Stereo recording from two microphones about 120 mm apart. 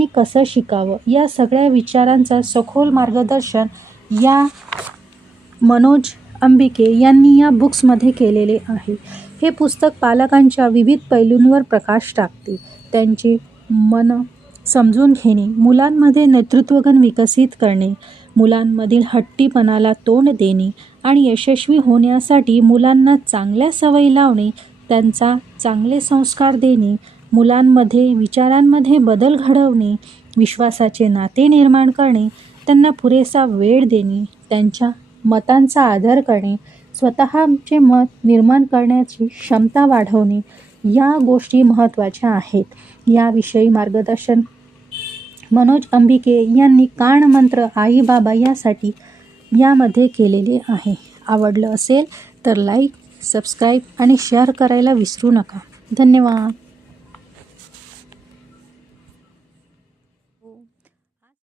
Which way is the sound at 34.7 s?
30° right (ahead or behind).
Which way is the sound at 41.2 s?
10° right (ahead or behind).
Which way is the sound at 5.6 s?
5° right (ahead or behind).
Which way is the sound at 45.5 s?
20° right (ahead or behind).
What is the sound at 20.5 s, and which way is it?
A woman's voice, 50° right (ahead or behind).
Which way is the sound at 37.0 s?
10° right (ahead or behind).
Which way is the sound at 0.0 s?
45° right (ahead or behind).